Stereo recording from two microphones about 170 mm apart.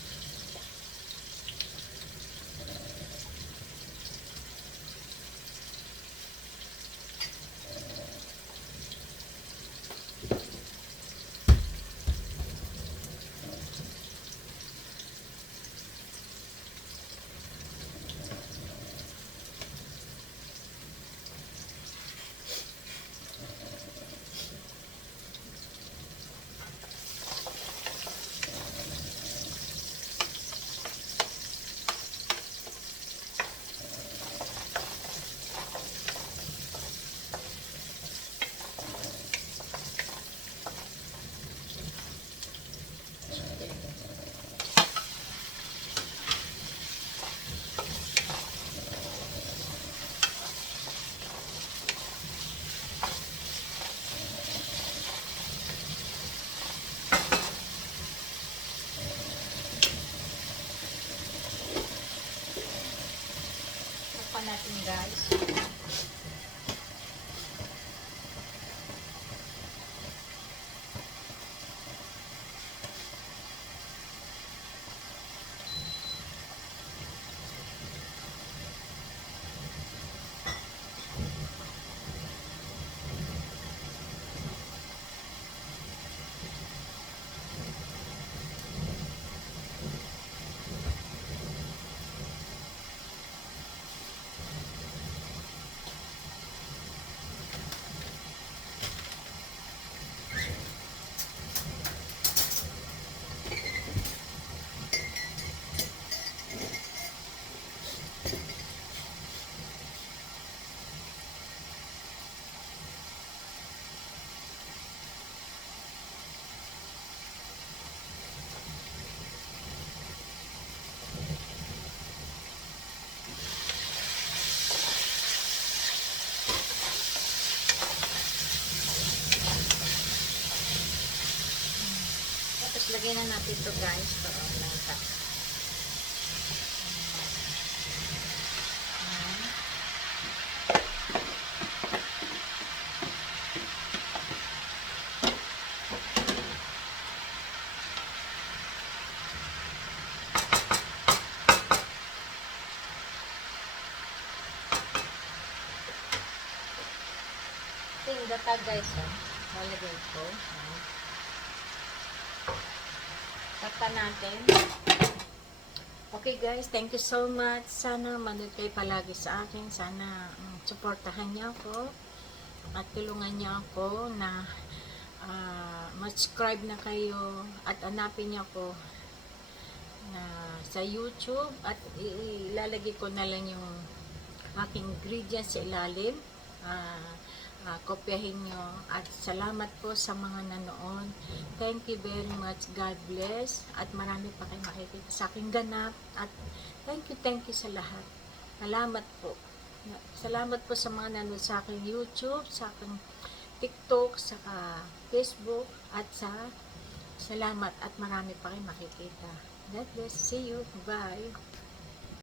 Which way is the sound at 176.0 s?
25° left (ahead or behind).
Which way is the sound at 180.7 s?
30° left (ahead or behind).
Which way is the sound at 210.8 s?
25° left (ahead or behind).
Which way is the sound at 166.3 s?
20° left (ahead or behind).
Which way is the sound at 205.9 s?
25° left (ahead or behind).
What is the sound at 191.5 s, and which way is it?
Speech, 25° left (ahead or behind).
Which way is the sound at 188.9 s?
25° left (ahead or behind).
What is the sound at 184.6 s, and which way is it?
Speech, 25° left (ahead or behind).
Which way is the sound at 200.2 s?
25° left (ahead or behind).